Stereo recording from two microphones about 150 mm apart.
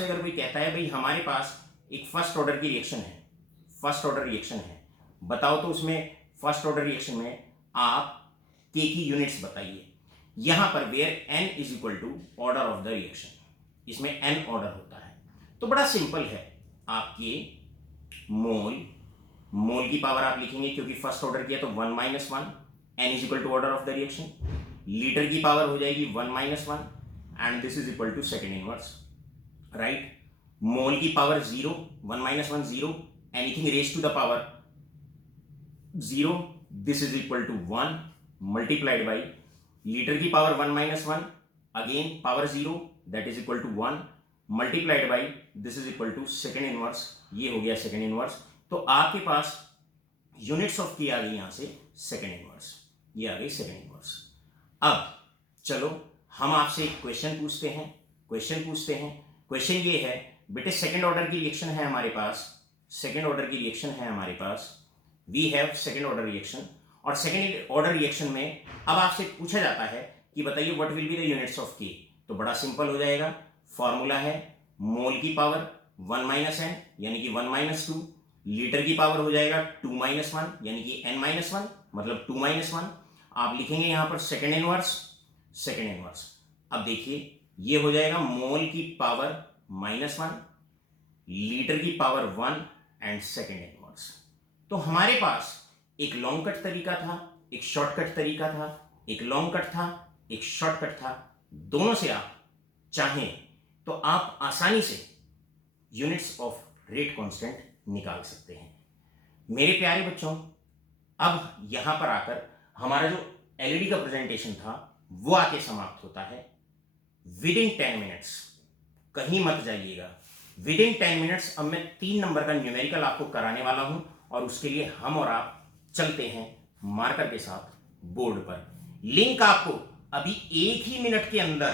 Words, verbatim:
अगर कोई कहता है भाई हमारे पास एक फर्स्ट ऑर्डर की रिएक्शन है, फर्स्ट ऑर्डर रिएक्शन है, बताओ तो उसमें फर्स्ट ऑर्डर रिएक्शन में आप के की यूनिट्स बताइए। यहां पर where N is equal to order of the reaction, इसमें एन ऑर्डर होता है। तो बड़ा सिंपल है, आपके मोल मोल की पावर आप लिखेंगे क्योंकि फर्स्ट ऑर्डर किया तो one minus one, N is equal to order of the reaction. Litre की पावर हो जाएगी one minus one and this is equal to second inverse, right. मोल की power zero, one minus one zero, anything raise to the power zero, this is equal to one multiplied by litre की power one minus one, again power zero, that is equal to one multiplied by this is equal to second inverse, ये हो गया second inverse. तो आपके पास units of की आ गई यहां से सेकेंड इनवर्स, ये आ गई सेकेंड इनवर्स। अब चलो हम आपसे एक क्वेश्चन पूछते हैं, क्वेश्चन पूछते हैं क्वेश्चन ये है बेटे, सेकेंड ऑर्डर की रिएक्शन है हमारे पास, सेकेंड ऑर्डर की रिएक्शन है हमारे पास, we have second order reaction, और सेकेंड ऑर्डर रिएक्शन में अब आपसे पूछा जाता है कि बताइए what will be the units of के। तो बड़ा सिंपल हो जाएगा, फॉर्मूला है मोल की पावर वन माइनस एन यानी कि वन माइनस टू, लीटर की पावर हो जाएगा टू माइनस वन यानी कि एन माइनस वन मतलब टू माइनस वन। आप लिखेंगे यहां पर सेकेंड इनवर्स, सेकेंड इनवर्स। अब देखिए ये हो जाएगा मोल की पावर माइनस वन, लीटर की power one and second inverse. तो हमारे पास एक लॉन्ग कट तरीका था, एक शॉर्टकट तरीका था, एक लॉन्ग कट था, एक शॉर्टकट था। दोनों से आप चाहें तो आप आसानी से यूनिट्स ऑफ रेट कांस्टेंट निकाल सकते हैं। मेरे प्यारे बच्चों, अब यहां पर आकर हमारा जो एलईडी का प्रेजेंटेशन था वो आके समाप्त होता है। विद इन टेन मिनट्स, कहीं मत जाइएगा, विद इन टेन मिनट्स अब मैं तीन नंबर का न्यूमेरिकल आपको कराने वाला हूं और उसके लिए हम और आप चलते हैं मार्कर के साथ बोर्ड पर। लिंक आपको अभी एक ही मिनट के अंदर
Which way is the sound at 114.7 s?
10° left (ahead or behind).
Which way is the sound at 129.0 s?
15° left (ahead or behind).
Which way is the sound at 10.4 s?
20° left (ahead or behind).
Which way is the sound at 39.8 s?
20° left (ahead or behind).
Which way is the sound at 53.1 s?
20° left (ahead or behind).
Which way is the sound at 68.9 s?
15° left (ahead or behind).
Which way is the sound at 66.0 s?
20° left (ahead or behind).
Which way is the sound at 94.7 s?
20° left (ahead or behind).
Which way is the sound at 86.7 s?
20° left (ahead or behind).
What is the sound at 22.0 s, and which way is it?
Speech, 20° left (ahead or behind).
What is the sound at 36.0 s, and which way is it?
Speech, 20° left (ahead or behind).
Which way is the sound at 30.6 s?
20° left (ahead or behind).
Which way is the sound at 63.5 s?
20° left (ahead or behind).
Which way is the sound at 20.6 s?
20° left (ahead or behind).